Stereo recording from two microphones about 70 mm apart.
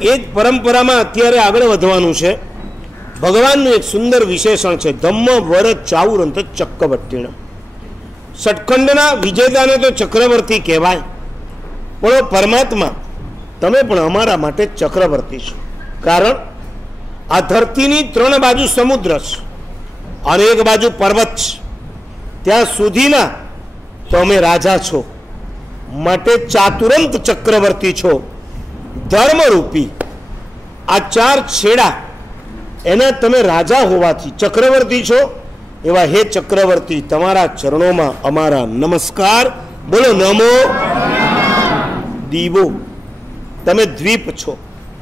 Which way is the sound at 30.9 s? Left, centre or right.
Centre.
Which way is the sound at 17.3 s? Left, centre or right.
Centre.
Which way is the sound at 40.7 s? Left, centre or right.
Right.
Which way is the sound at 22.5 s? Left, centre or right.
Centre.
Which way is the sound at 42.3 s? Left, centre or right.
Centre.